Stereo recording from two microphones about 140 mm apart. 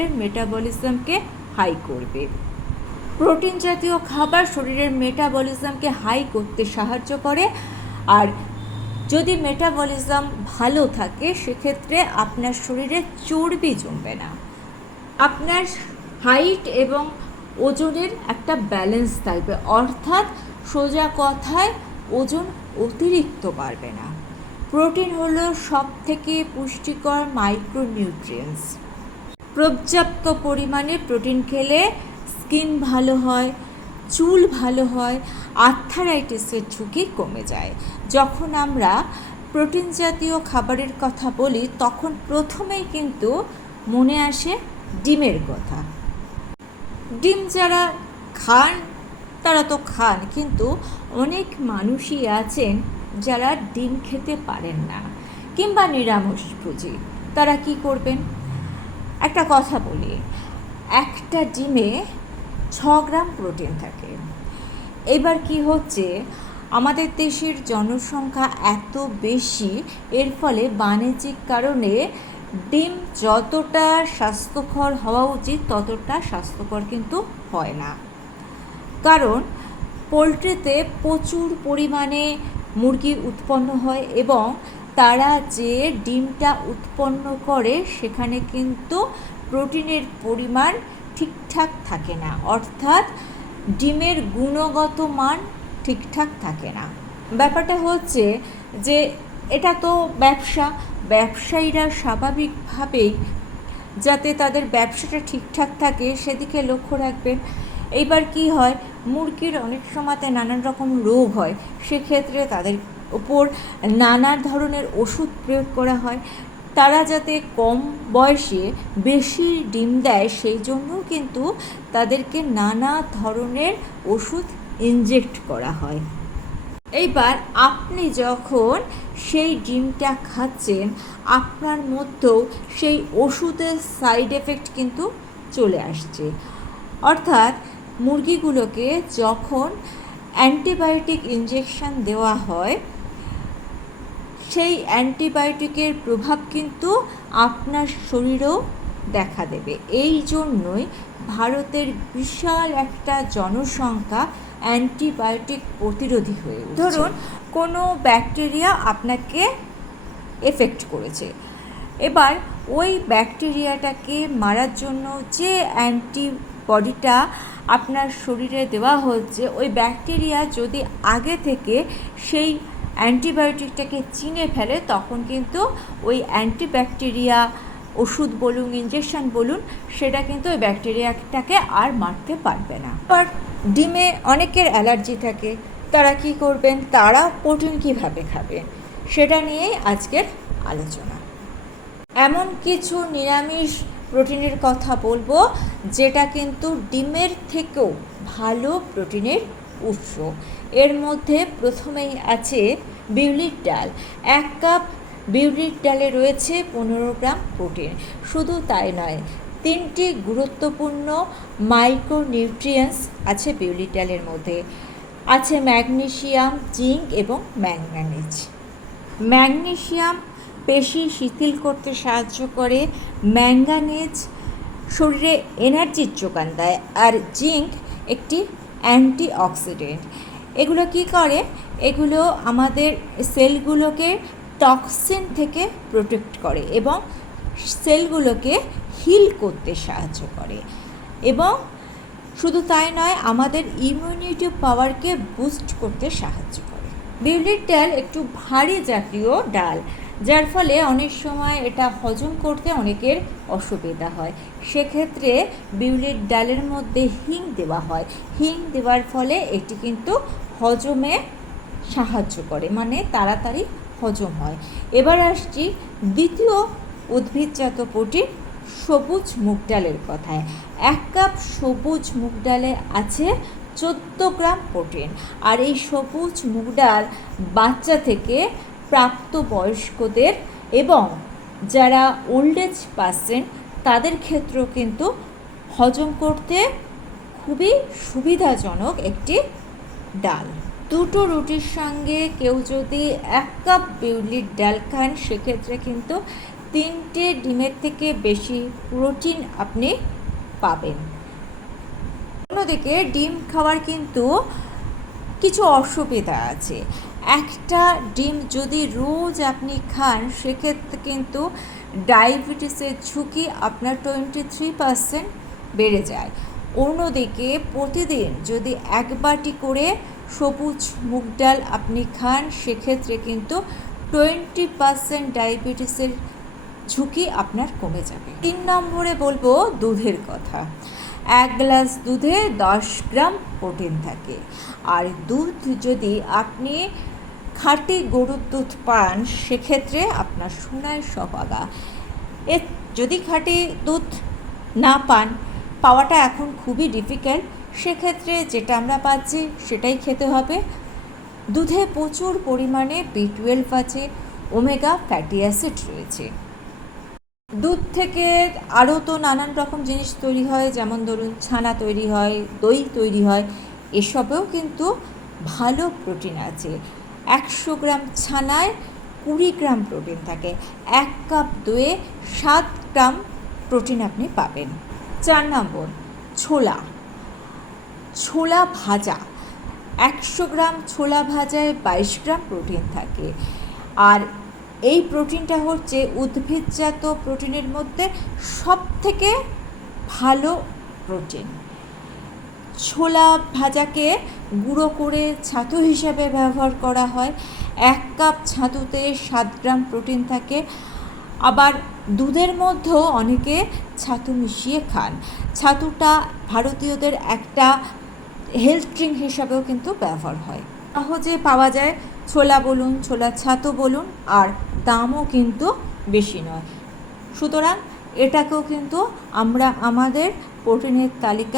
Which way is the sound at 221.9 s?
30° left (ahead or behind).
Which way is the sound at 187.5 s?
30° left (ahead or behind).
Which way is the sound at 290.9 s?
30° left (ahead or behind).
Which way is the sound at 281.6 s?
35° left (ahead or behind).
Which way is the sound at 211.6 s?
35° left (ahead or behind).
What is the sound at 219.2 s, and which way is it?
A woman's voice, 25° left (ahead or behind).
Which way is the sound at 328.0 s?
25° left (ahead or behind).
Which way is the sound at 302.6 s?
25° left (ahead or behind).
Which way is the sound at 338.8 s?
35° left (ahead or behind).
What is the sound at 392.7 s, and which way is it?
A woman's voice, 30° left (ahead or behind).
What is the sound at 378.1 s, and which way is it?
A woman's voice, 25° left (ahead or behind).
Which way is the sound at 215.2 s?
30° left (ahead or behind).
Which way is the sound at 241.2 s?
30° left (ahead or behind).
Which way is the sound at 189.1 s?
30° left (ahead or behind).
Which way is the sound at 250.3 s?
35° left (ahead or behind).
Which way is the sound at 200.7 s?
30° left (ahead or behind).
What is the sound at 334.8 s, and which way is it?
A woman's voice, 25° left (ahead or behind).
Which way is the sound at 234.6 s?
35° left (ahead or behind).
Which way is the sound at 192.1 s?
25° left (ahead or behind).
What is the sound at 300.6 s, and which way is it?
A woman's voice, 35° left (ahead or behind).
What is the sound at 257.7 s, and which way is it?
A woman's voice, 20° left (ahead or behind).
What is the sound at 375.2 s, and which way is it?
A woman's voice, 20° left (ahead or behind).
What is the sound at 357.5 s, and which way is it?
A woman's voice, 20° left (ahead or behind).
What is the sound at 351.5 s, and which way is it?
A woman's voice, 25° left (ahead or behind).